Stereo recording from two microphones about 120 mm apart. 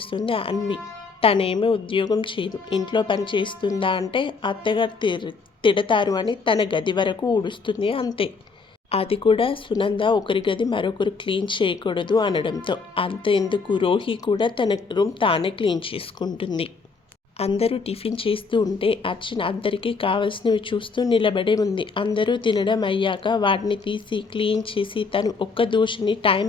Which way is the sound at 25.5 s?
45° left (ahead or behind).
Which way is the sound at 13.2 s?
45° left (ahead or behind).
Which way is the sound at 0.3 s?
50° left (ahead or behind).